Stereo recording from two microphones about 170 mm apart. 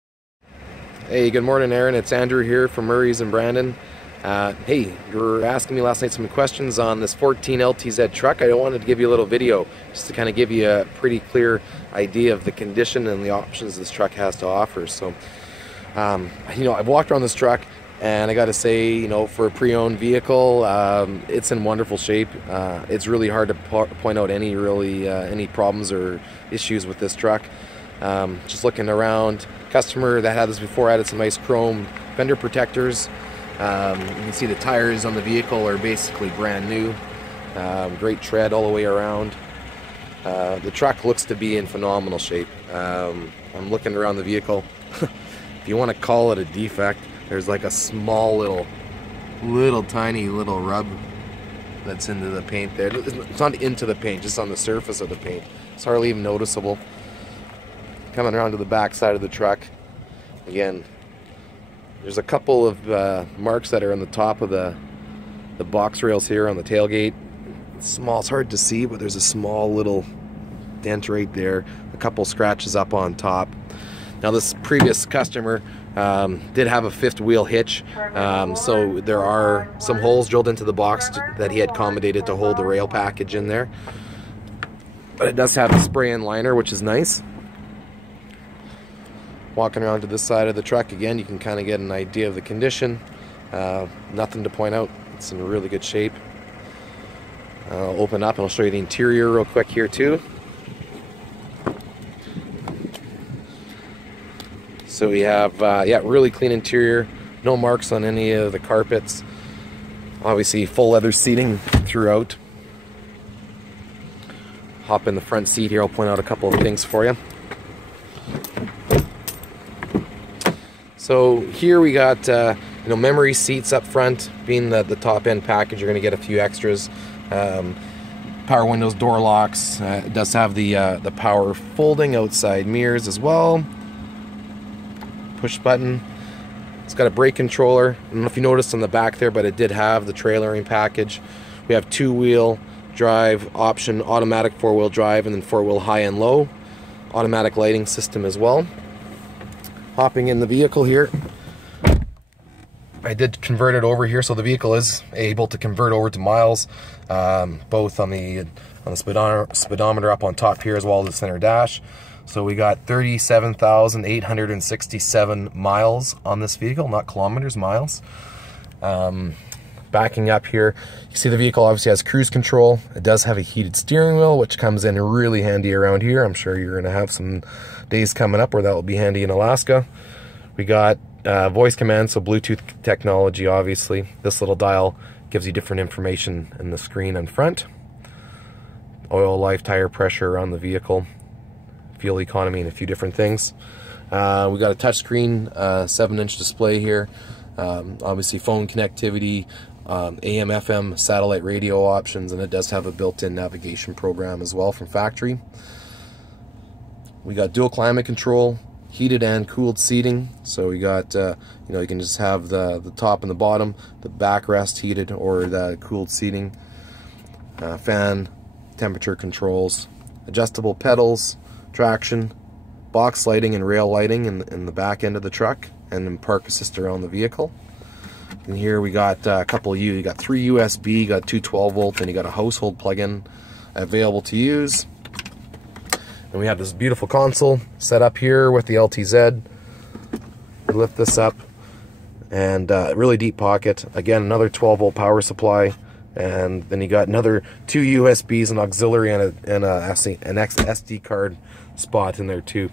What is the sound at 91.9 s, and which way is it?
Speech, centre (ahead or behind).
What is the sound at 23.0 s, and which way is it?
Speech, 5° right (ahead or behind).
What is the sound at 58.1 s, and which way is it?
Speech, 5° left (ahead or behind).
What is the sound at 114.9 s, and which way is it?
Speech, 10° right (ahead or behind).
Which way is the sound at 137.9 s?
Centre (ahead or behind).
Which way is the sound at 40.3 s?
5° left (ahead or behind).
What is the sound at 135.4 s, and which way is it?
Speech, 5° left (ahead or behind).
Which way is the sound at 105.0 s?
Centre (ahead or behind).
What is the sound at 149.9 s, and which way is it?
Speech, 20° right (ahead or behind).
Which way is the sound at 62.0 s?
5° left (ahead or behind).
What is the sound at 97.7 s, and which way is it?
Speech, 5° right (ahead or behind).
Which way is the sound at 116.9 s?
5° left (ahead or behind).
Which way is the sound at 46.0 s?
Centre (ahead or behind).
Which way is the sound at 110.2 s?
Centre (ahead or behind).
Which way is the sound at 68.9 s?
Centre (ahead or behind).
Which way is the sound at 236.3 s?
15° right (ahead or behind).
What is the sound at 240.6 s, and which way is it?
Speech, 15° left (ahead or behind).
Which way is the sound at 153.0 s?
5° right (ahead or behind).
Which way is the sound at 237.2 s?
20° left (ahead or behind).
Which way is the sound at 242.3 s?
Centre (ahead or behind).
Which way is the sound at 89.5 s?
5° left (ahead or behind).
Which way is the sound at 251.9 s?
Centre (ahead or behind).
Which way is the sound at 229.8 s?
15° right (ahead or behind).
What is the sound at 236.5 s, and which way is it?
Speech, 5° left (ahead or behind).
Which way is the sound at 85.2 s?
10° right (ahead or behind).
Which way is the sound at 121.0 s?
Centre (ahead or behind).